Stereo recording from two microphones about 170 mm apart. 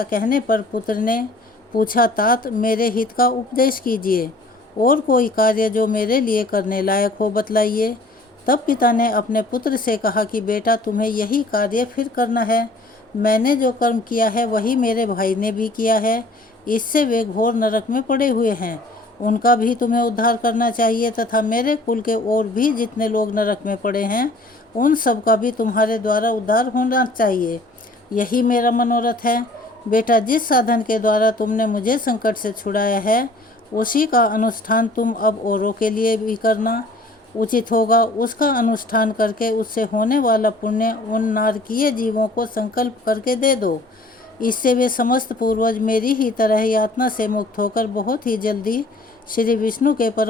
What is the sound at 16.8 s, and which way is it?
Speech, 55° left (ahead or behind).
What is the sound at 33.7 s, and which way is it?
Speech, 55° left (ahead or behind).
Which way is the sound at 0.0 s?
55° left (ahead or behind).